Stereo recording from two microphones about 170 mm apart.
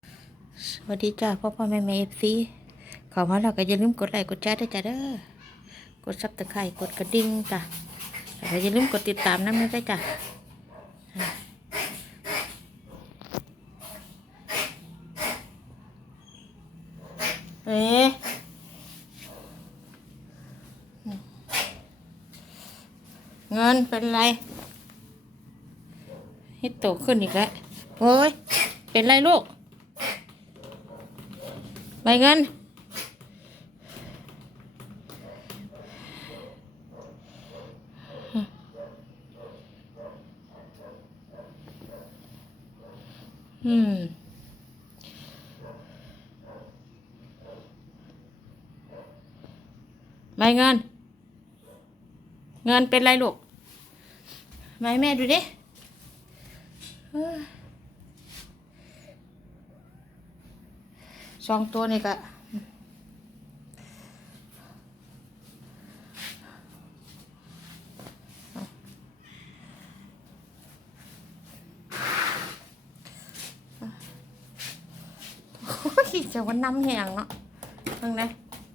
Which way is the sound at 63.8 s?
Centre (ahead or behind).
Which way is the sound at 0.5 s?
5° right (ahead or behind).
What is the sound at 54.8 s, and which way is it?
A woman's voice, centre (ahead or behind).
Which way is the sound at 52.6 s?
5° right (ahead or behind).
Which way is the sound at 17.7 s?
35° left (ahead or behind).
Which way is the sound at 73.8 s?
15° right (ahead or behind).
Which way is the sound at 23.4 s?
Centre (ahead or behind).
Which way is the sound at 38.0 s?
Centre (ahead or behind).